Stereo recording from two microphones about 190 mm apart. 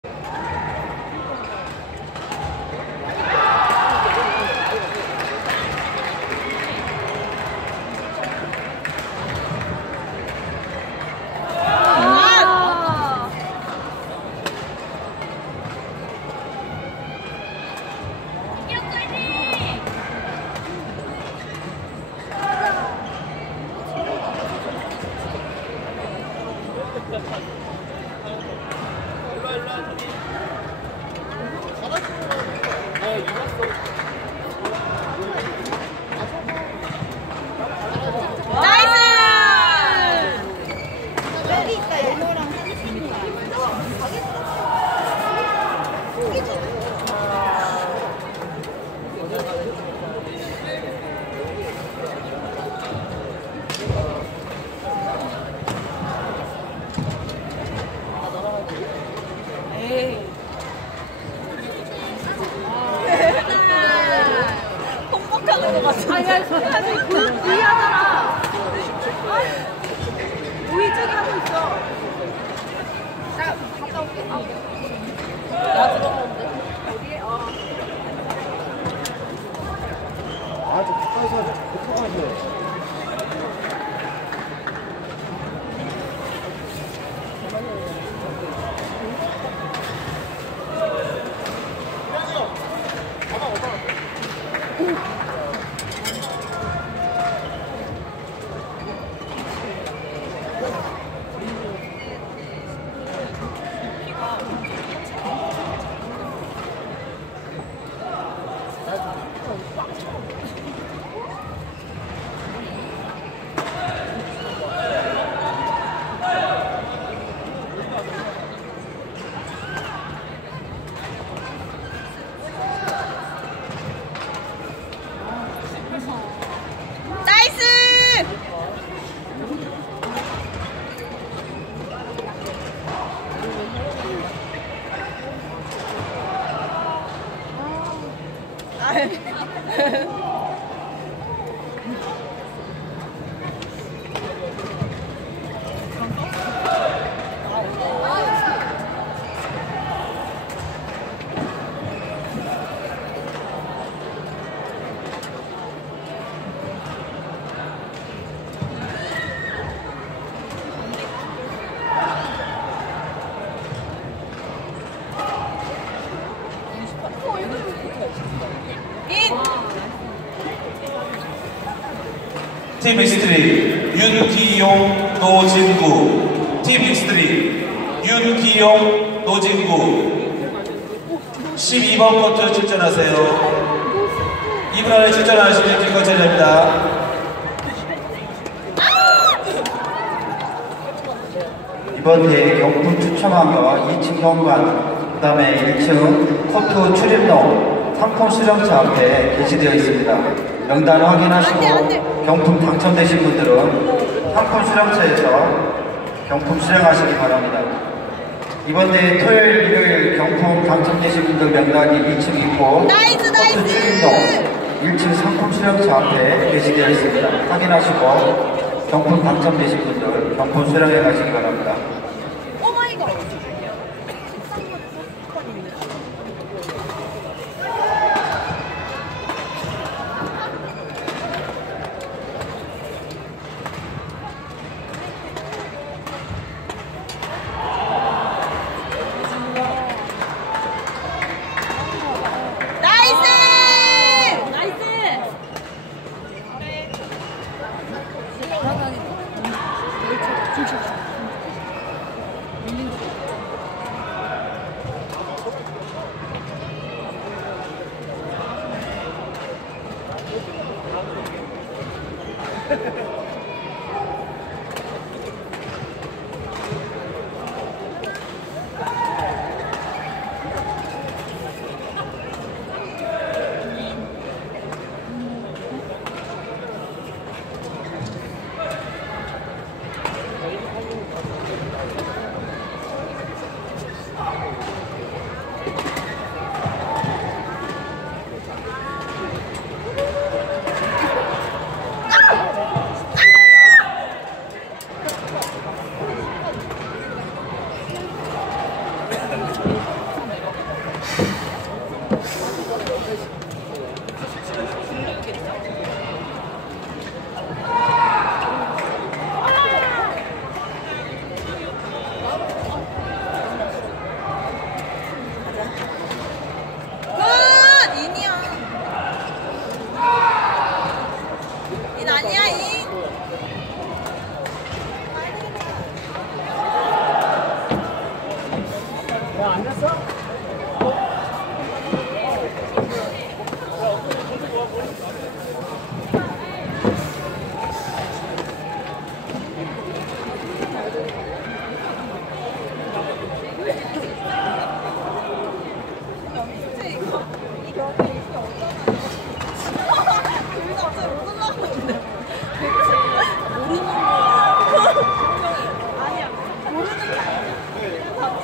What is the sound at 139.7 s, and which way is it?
Chatter, 50° right (ahead or behind).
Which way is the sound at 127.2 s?
50° right (ahead or behind).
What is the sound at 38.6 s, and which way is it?
Cat, 55° right (ahead or behind).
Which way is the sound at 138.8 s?
50° right (ahead or behind).